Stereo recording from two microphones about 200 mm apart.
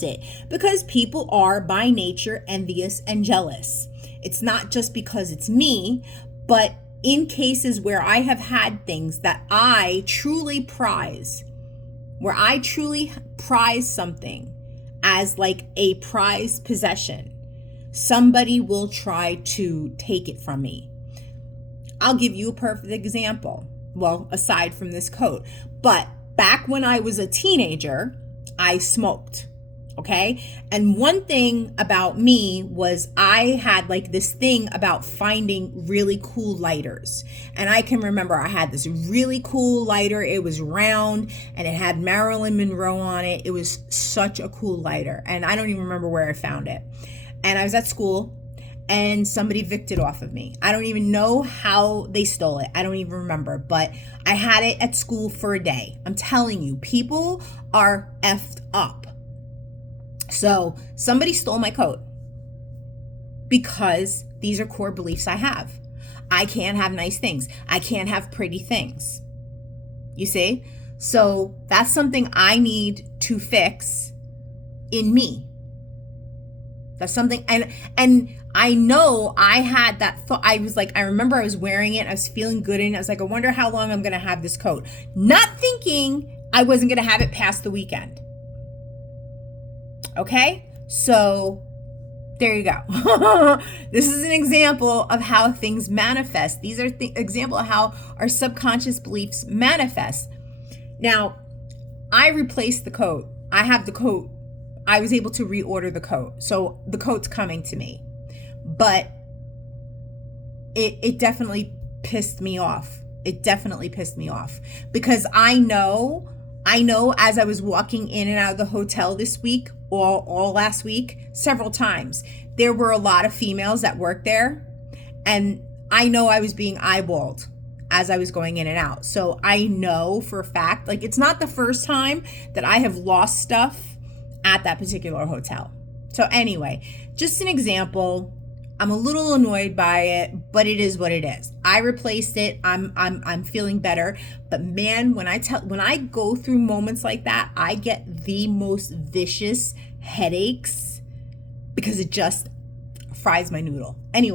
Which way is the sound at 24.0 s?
50° right (ahead or behind).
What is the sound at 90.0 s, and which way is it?
A woman's voice, 5° right (ahead or behind).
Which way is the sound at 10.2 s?
15° right (ahead or behind).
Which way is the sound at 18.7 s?
15° right (ahead or behind).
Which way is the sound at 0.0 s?
5° right (ahead or behind).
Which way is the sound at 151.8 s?
10° right (ahead or behind).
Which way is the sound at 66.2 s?
10° right (ahead or behind).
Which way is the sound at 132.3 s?
10° right (ahead or behind).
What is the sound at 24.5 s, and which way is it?
A woman's voice, 15° right (ahead or behind).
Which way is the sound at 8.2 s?
15° right (ahead or behind).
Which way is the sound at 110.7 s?
10° right (ahead or behind).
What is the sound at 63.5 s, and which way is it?
A woman's voice, 10° right (ahead or behind).